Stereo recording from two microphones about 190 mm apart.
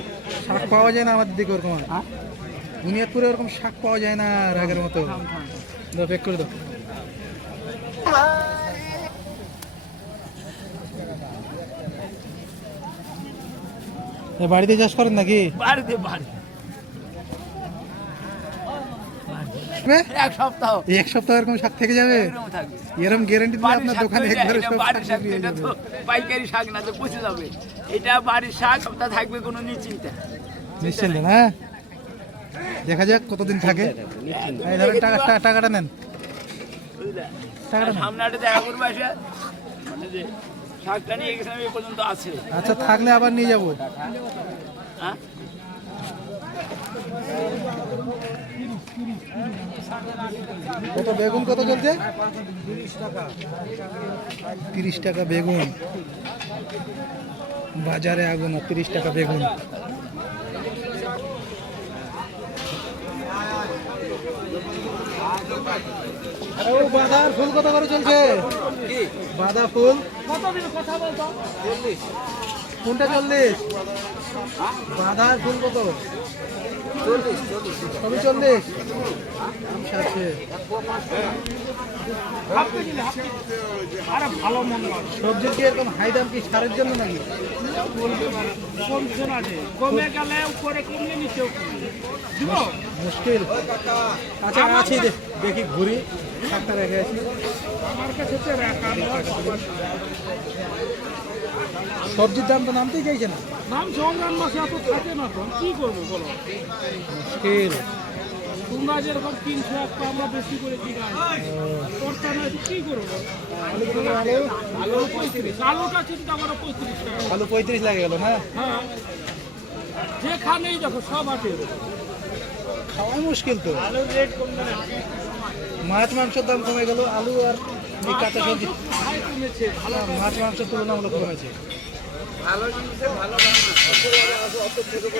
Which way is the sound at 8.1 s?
65° left (ahead or behind).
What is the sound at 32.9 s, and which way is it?
Speech, 60° right (ahead or behind).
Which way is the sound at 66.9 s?
70° right (ahead or behind).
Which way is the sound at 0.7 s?
65° right (ahead or behind).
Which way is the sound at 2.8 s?
60° right (ahead or behind).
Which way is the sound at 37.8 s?
5° right (ahead or behind).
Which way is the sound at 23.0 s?
55° right (ahead or behind).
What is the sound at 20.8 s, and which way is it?
Speech, 50° right (ahead or behind).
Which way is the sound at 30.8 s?
55° right (ahead or behind).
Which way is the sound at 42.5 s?
70° right (ahead or behind).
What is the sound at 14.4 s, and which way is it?
A man's voice, 40° right (ahead or behind).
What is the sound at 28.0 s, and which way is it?
A man's voice, 5° right (ahead or behind).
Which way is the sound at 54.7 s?
65° right (ahead or behind).